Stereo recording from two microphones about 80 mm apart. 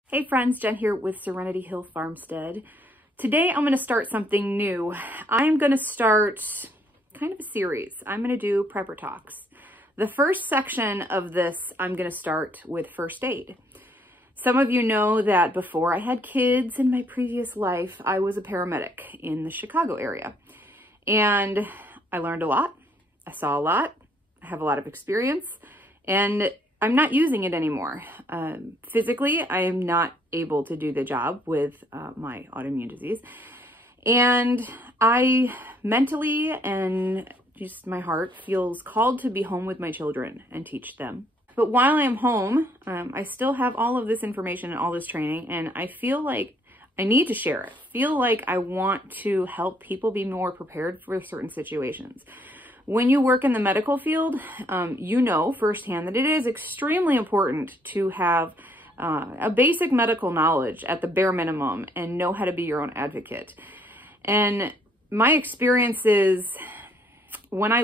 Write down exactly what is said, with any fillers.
Hey friends, Jen here with Serenity Hill Farmstead. Today I'm going to start something new. I'm going to start kind of a series. I'm going to do prepper talks. The first section of this, I'm going to start with first aid. Some of you know that before I had kids in my previous life, I was a paramedic in the Chicago area. And I learned a lot. I saw a lot. I have a lot of experience. And I'm not using it anymore. Um, physically, I am not able to do the job with uh, my autoimmune disease. And I mentally and just my heart feels called to be home with my children and teach them. But while I'm home, um, I still have all of this information and all this training, and I feel like I need to share it. I feel like I want to help people be more prepared for certain situations. When you work in the medical field, um, you know firsthand that it is extremely important to have uh, a basic medical knowledge at the bare minimum and know how to be your own advocate. And my experience is when I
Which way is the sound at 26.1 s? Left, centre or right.
Right.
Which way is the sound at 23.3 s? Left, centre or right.
Right.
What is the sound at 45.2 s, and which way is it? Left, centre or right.
A woman's voice, right.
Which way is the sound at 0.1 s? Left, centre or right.
Right.